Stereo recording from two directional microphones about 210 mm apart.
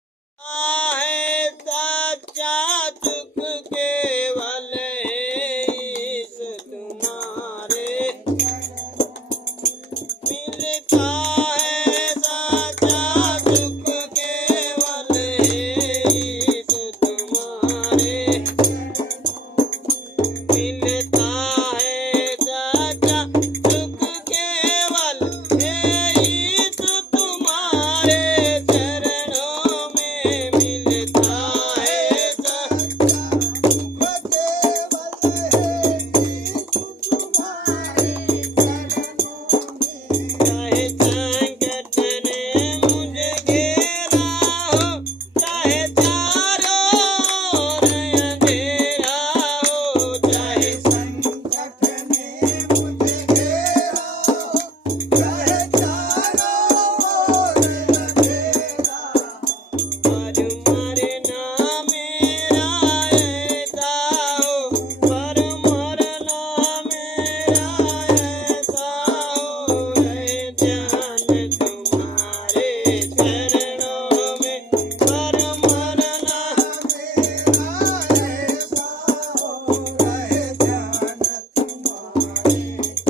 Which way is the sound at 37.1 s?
25° left (ahead or behind).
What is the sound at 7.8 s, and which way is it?
Music, 5° left (ahead or behind).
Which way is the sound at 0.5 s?
5° left (ahead or behind).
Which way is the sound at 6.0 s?
5° left (ahead or behind).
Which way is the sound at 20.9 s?
Centre (ahead or behind).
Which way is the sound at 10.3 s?
5° left (ahead or behind).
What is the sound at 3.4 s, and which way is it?
Mantra, 5° left (ahead or behind).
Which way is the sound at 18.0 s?
Centre (ahead or behind).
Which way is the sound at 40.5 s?
Centre (ahead or behind).